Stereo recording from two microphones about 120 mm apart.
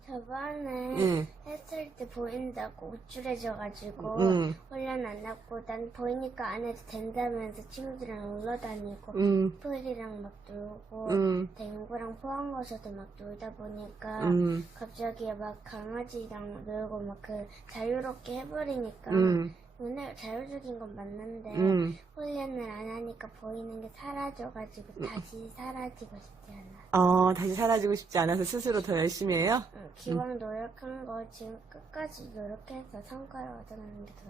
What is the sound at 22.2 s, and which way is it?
Speech, centre (ahead or behind).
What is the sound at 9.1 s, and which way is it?
Speech, 30° right (ahead or behind).